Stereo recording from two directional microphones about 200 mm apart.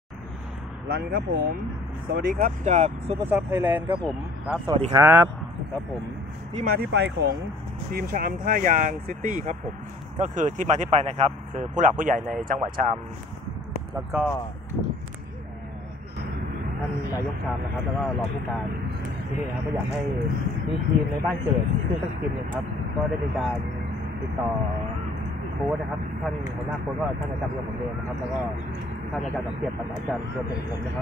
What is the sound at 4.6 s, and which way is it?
Speech, 20° right (ahead or behind).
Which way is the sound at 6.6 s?
50° right (ahead or behind).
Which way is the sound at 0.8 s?
50° right (ahead or behind).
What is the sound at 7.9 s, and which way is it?
Speech, 45° right (ahead or behind).